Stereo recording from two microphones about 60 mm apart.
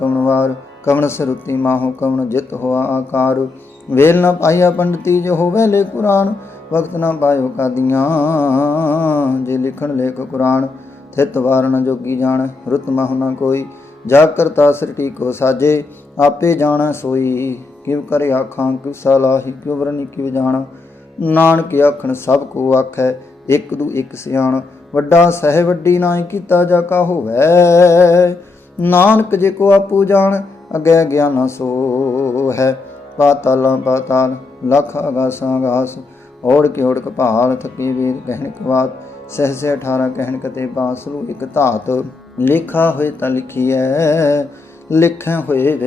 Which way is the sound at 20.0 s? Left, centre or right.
Left.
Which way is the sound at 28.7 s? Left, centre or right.
Left.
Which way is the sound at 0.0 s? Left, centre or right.
Left.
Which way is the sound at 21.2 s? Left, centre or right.
Left.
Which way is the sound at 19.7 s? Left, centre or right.
Left.